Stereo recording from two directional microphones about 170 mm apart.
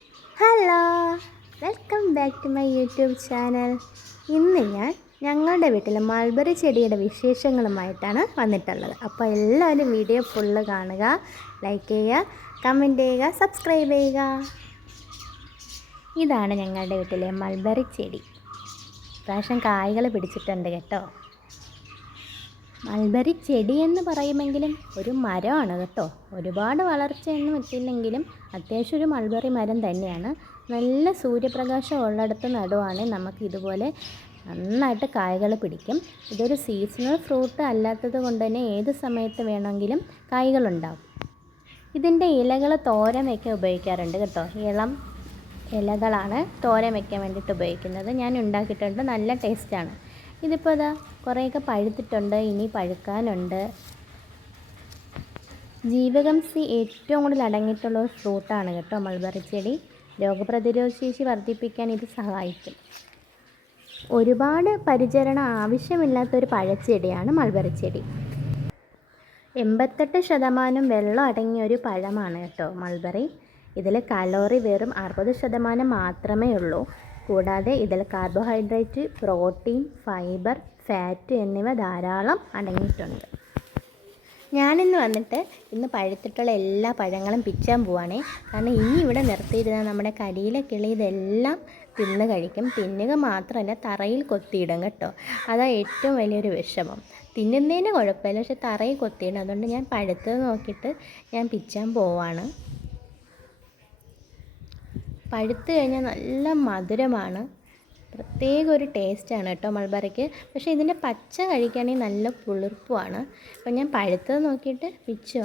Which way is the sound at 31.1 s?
15° right (ahead or behind).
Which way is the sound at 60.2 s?
10° left (ahead or behind).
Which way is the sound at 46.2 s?
Centre (ahead or behind).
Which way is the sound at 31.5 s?
5° right (ahead or behind).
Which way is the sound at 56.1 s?
5° left (ahead or behind).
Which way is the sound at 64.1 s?
10° left (ahead or behind).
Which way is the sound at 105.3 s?
5° left (ahead or behind).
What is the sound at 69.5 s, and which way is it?
Speech, 10° left (ahead or behind).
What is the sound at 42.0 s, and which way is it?
A woman's voice, centre (ahead or behind).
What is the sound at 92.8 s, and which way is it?
A woman's voice, 10° left (ahead or behind).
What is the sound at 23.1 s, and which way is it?
A woman's voice, centre (ahead or behind).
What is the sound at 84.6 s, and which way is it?
Speech, 15° left (ahead or behind).